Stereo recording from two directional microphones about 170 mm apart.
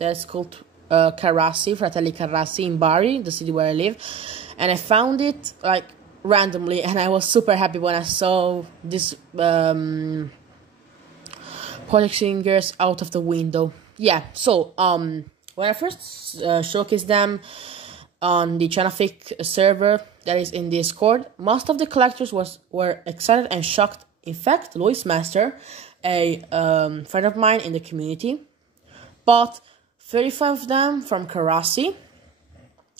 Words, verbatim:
that's called uh, Carrassi, Fratelli Carrassi in Bari, the city where I live. And I found it like randomly, and I was super happy when I saw this um, Project Singers out of the window. Yeah, so um, when I first uh, showcased them on the Chanafic server that is in Discord, most of the collectors was were excited and shocked. In fact, Lois Master, a um, friend of mine in the community, bought thirty-five of them from Carrassi,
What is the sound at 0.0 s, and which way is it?
Speech, 35° right (ahead or behind).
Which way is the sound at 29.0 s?
30° right (ahead or behind).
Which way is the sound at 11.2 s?
35° right (ahead or behind).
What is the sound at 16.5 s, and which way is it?
Speech, 30° right (ahead or behind).